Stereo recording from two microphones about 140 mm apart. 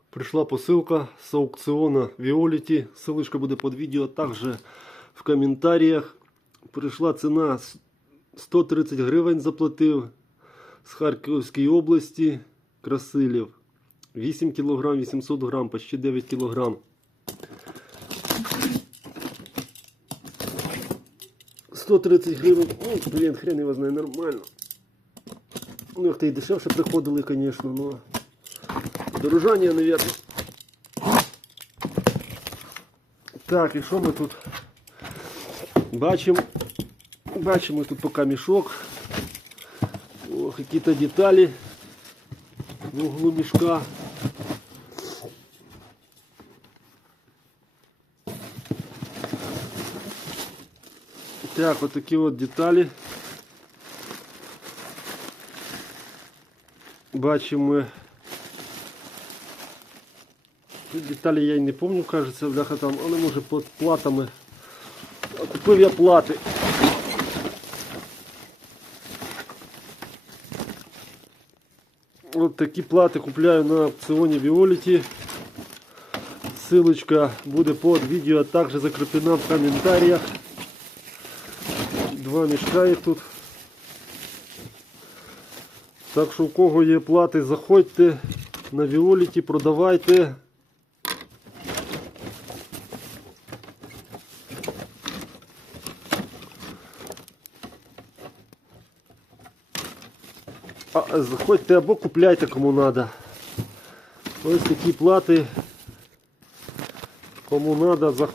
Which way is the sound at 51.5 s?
Centre (ahead or behind).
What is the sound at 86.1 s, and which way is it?
Speech, 10° left (ahead or behind).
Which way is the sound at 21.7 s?
25° right (ahead or behind).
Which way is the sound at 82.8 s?
15° left (ahead or behind).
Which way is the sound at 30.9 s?
35° right (ahead or behind).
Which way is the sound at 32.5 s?
20° right (ahead or behind).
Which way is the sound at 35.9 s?
Centre (ahead or behind).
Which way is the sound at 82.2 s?
5° left (ahead or behind).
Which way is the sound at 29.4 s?
5° right (ahead or behind).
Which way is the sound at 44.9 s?
25° left (ahead or behind).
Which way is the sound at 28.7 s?
Centre (ahead or behind).